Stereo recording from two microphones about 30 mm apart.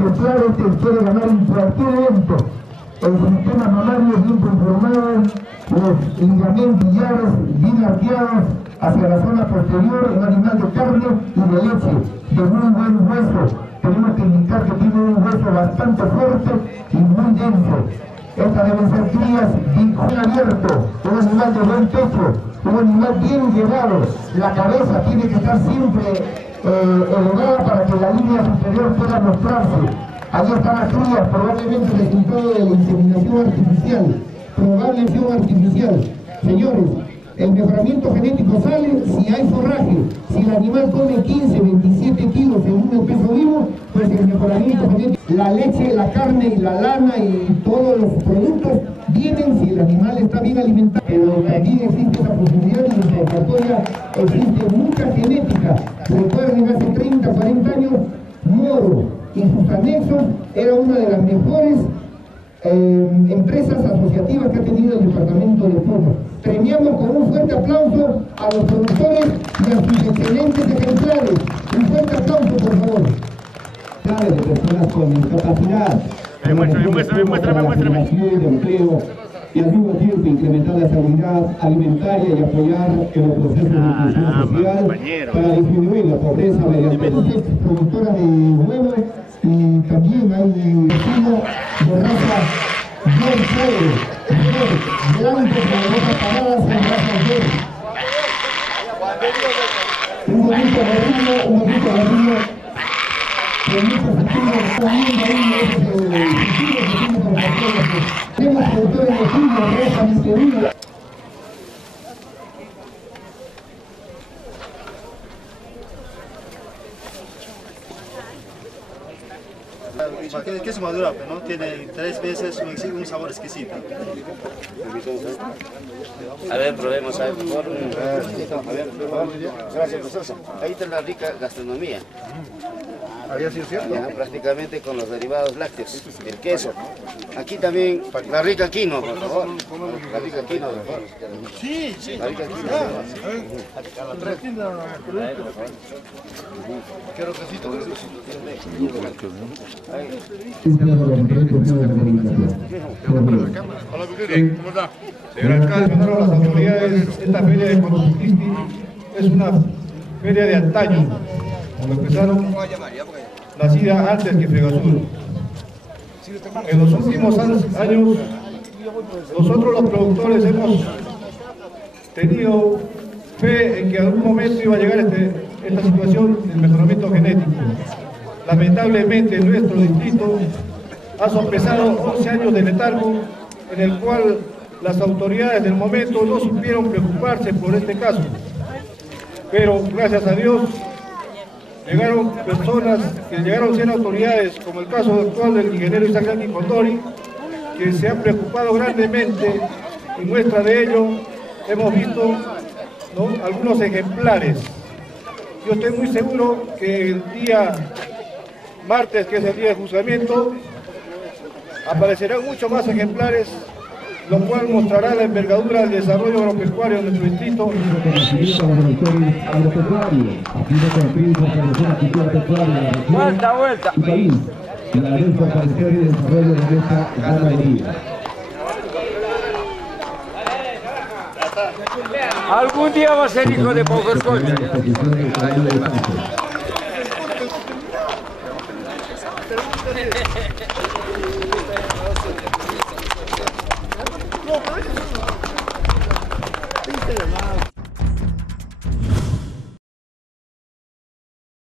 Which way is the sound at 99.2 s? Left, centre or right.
Left.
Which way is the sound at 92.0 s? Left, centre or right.
Left.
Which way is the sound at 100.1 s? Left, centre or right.
Left.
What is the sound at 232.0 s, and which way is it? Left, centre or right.
A man's voice, centre.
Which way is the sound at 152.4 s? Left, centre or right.
Left.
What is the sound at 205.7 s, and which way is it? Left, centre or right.
A man's voice, left.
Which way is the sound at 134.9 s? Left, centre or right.
Centre.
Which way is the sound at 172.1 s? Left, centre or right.
Left.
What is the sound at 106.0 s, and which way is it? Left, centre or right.
A man's voice, left.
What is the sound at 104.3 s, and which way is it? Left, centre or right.
Speech, left.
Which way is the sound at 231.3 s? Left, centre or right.
Left.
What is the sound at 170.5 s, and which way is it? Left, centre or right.
A man's voice, left.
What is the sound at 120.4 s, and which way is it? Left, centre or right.
A man's voice, left.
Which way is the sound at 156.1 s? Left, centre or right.
Left.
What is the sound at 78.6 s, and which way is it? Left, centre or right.
A man's voice, left.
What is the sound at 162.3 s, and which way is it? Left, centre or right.
A man's voice, centre.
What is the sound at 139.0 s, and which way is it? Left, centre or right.
A man's voice, centre.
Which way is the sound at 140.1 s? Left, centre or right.
Centre.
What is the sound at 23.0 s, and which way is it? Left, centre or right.
A man's voice, centre.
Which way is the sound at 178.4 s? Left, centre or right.
Left.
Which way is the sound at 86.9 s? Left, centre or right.
Centre.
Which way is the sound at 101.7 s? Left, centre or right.
Left.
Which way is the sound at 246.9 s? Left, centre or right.
Left.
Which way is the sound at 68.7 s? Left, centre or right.
Left.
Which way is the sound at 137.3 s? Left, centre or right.
Left.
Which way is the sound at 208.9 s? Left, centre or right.
Left.